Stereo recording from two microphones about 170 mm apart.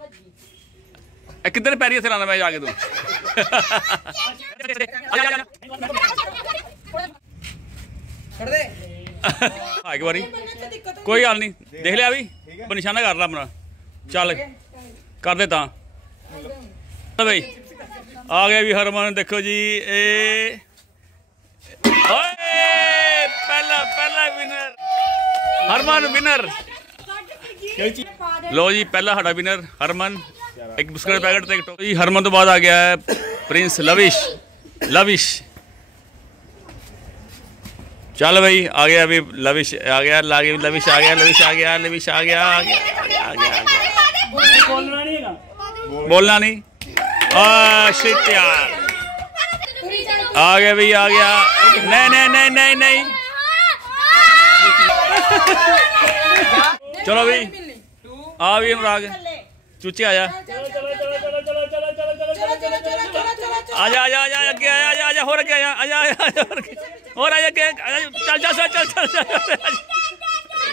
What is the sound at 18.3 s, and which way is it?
Mantra, 5° left (ahead or behind).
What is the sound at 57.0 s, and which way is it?
Speech, 5° left (ahead or behind).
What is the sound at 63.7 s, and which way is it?
Speech, 5° left (ahead or behind).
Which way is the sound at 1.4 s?
5° left (ahead or behind).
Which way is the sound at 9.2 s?
10° left (ahead or behind).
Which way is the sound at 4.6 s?
5° left (ahead or behind).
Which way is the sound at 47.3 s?
5° left (ahead or behind).